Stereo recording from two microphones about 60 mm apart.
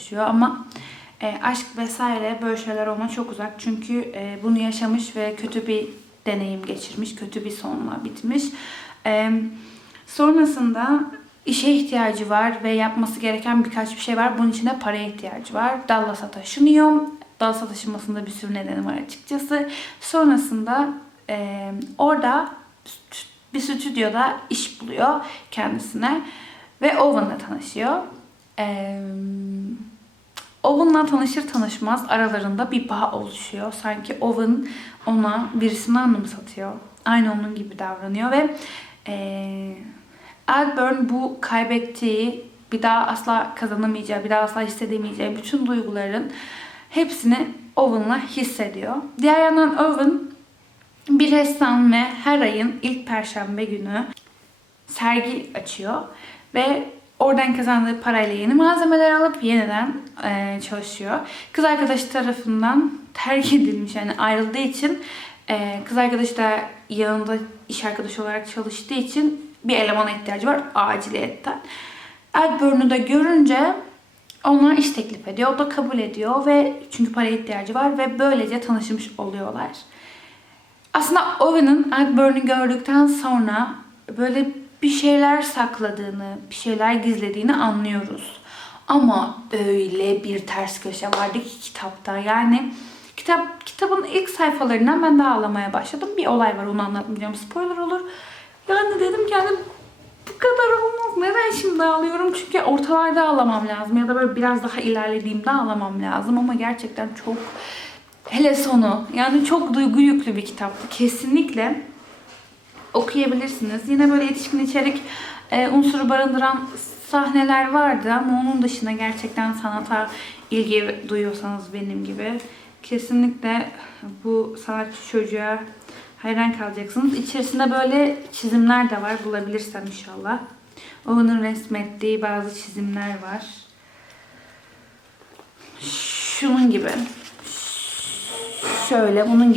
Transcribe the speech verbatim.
yaşıyor ama e, aşk vesaire böyle şeyler ona çok uzak. Çünkü e, bunu yaşamış ve kötü bir deneyim geçirmiş, kötü bir sonla bitmiş. E, sonrasında işe ihtiyacı var ve yapması gereken birkaç bir şey var. Bunun için de paraya ihtiyacı var. Dallas'a taşınıyor. Dallas'a taşınmasında bir sürü nedeni var açıkçası. Sonrasında e, orada bir stüdyoda iş buluyor kendisine ve Owen'la tanışıyor. E, Owen'la tanışır tanışmaz aralarında bir bağ oluşuyor. Sanki Owen ona birisini anımsatıyor. Aynı onun gibi davranıyor ve e, Alburn bu kaybettiği, bir daha asla kazanamayacağı, bir daha asla hissedemeyeceği bütün duyguların hepsini Owen'la hissediyor. Diğer yandan Owen bir ressam ve her ayın ilk perşembe günü sergi açıyor ve oradan kazandığı parayla yeni malzemeler alıp yeniden e, çalışıyor. Kız arkadaşı tarafından terk edilmiş, yani ayrıldığı için e, kız arkadaşı da yanında iş arkadaşı olarak çalıştığı için bir elemana ihtiyacı var aciliyetten. Alburn'u da görünce ona iş teklif ediyor. O da kabul ediyor ve çünkü paraya ihtiyacı var ve böylece tanışmış oluyorlar. Aslında Owen'ın Alburn'u gördükten sonra böyle bir şeyler sakladığını, bir şeyler gizlediğini anlıyoruz. Ama öyle bir ters köşe vardı ki kitapta. Yani kitap kitabın ilk sayfalarından ben de ağlamaya başladım. Bir olay var, onu anlatmayacağım. Spoiler olur. Yani dedim ki yani bu kadar olmaz. Neden şimdi ağlıyorum? Çünkü ortalarda ağlamam lazım. Ya da böyle biraz daha ilerlediğimde ağlamam lazım. Ama gerçekten çok, hele sonu. Yani çok duygu yüklü bir kitaptı. Kesinlikle okuyabilirsiniz. Yine böyle yetişkin içerik e, unsuru barındıran sahneler vardı. Ama onun dışında gerçekten sanata ilgi duyuyorsanız benim gibi kesinlikle bu sanatçı çocuğa hayran kalacaksınız. İçerisinde böyle çizimler de var. Bulabilirsem inşallah. Owen'ın resmettiği bazı çizimler var. Şunun gibi. Şöyle bunun gibi.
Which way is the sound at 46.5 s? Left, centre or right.
Centre.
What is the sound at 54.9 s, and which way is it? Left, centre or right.
A woman's voice, centre.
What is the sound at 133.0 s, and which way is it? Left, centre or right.
Speech, right.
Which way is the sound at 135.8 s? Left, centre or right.
Centre.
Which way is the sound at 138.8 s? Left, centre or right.
Left.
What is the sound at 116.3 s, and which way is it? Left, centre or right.
A woman's voice, centre.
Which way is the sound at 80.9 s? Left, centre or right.
Centre.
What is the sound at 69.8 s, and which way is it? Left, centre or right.
A woman's voice, centre.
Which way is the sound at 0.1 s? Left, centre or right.
Centre.